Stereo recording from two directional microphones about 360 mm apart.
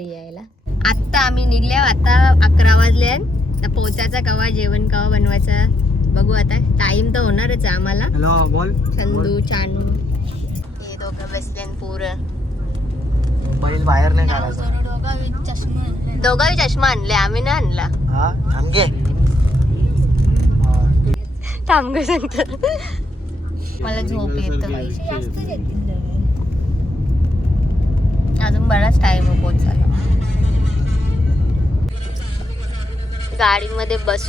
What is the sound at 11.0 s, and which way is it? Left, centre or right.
Speech, centre.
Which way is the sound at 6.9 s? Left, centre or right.
Left.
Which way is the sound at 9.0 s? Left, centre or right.
Centre.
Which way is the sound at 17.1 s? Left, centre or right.
Centre.